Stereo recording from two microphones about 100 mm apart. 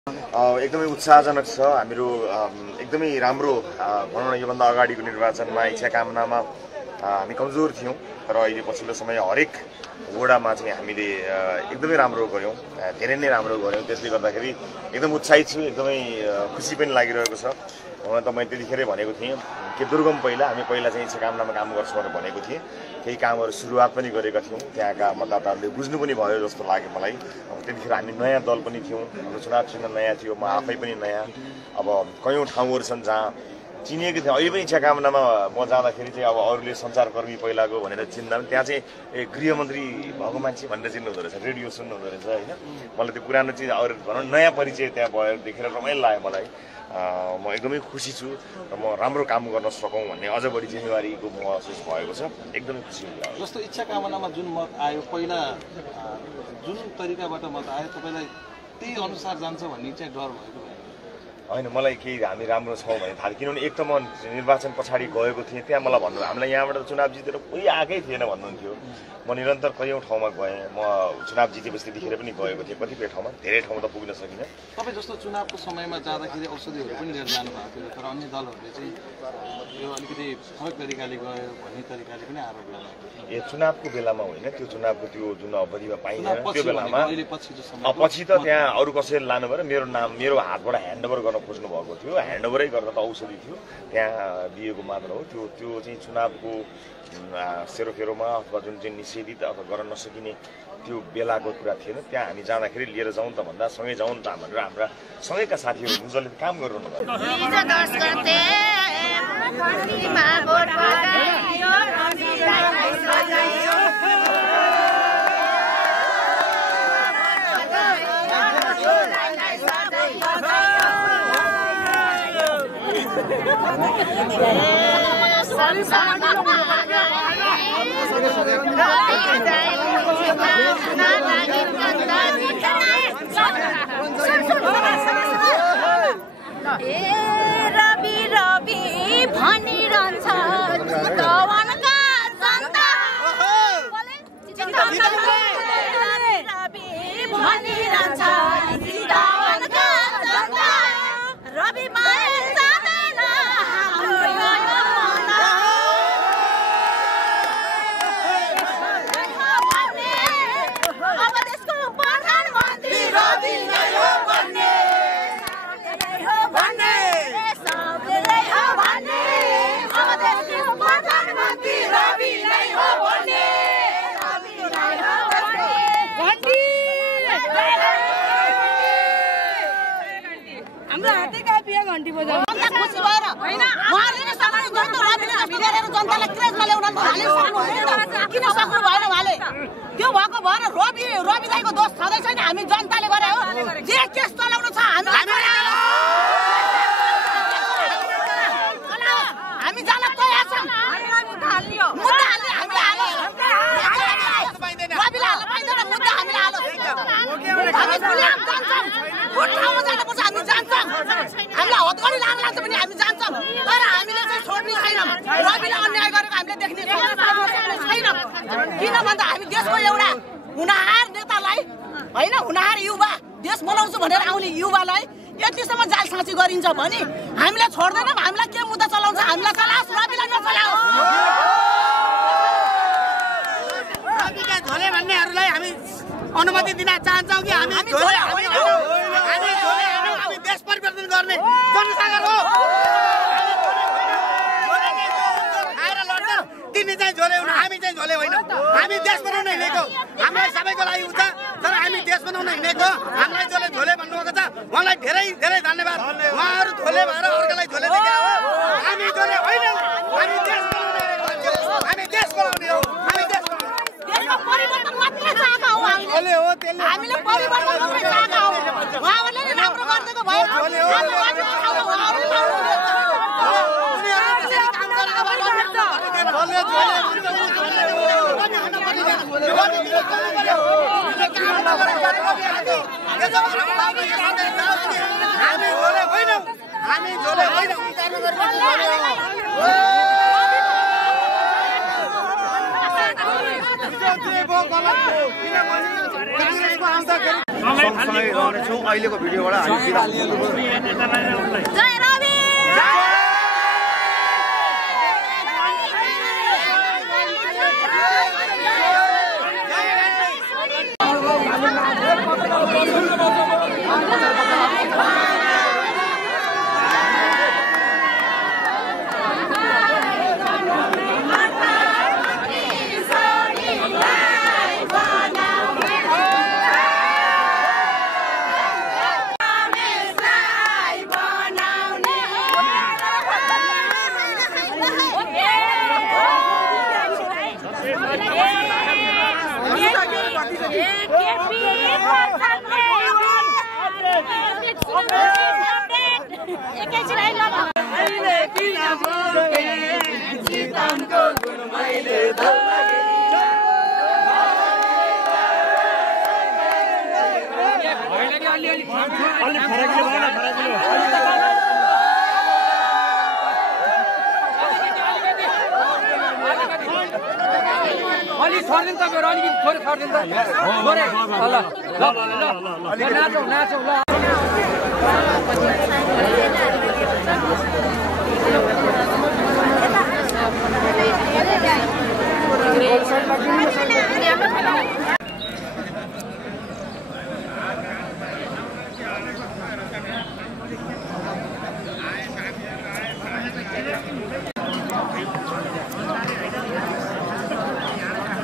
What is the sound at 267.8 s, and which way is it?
Chatter, 15° left (ahead or behind).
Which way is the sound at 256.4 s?
5° left (ahead or behind).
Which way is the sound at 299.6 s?
25° left (ahead or behind).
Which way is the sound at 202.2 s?
5° right (ahead or behind).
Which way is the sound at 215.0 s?
25° left (ahead or behind).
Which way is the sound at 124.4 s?
25° left (ahead or behind).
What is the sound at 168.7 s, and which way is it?
Crowd, 40° right (ahead or behind).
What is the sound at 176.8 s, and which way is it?
Run, 35° right (ahead or behind).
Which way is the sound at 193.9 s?
Centre (ahead or behind).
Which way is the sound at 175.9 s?
15° left (ahead or behind).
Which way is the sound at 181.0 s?
30° right (ahead or behind).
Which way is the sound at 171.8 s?
30° right (ahead or behind).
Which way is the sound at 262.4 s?
5° left (ahead or behind).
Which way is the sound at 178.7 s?
40° right (ahead or behind).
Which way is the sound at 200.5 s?
15° left (ahead or behind).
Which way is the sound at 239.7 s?
5° right (ahead or behind).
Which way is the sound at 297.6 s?
10° left (ahead or behind).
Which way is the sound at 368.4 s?
30° right (ahead or behind).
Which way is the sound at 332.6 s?
20° left (ahead or behind).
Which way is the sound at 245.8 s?
Centre (ahead or behind).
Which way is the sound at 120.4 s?
15° right (ahead or behind).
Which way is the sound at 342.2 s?
5° right (ahead or behind).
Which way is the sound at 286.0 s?
Centre (ahead or behind).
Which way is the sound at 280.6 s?
75° left (ahead or behind).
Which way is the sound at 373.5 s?
35° right (ahead or behind).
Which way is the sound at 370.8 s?
25° right (ahead or behind).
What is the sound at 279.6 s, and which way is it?
Chatter, 45° left (ahead or behind).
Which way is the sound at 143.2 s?
45° right (ahead or behind).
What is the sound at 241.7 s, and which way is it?
Speech, 10° right (ahead or behind).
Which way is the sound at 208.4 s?
15° left (ahead or behind).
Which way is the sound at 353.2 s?
55° right (ahead or behind).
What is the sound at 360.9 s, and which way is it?
Speech, 25° left (ahead or behind).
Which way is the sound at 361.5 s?
25° left (ahead or behind).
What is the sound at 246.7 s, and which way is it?
A man's voice, 5° right (ahead or behind).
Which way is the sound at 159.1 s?
5° left (ahead or behind).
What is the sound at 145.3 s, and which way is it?
Chatter, 50° right (ahead or behind).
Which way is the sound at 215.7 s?
5° right (ahead or behind).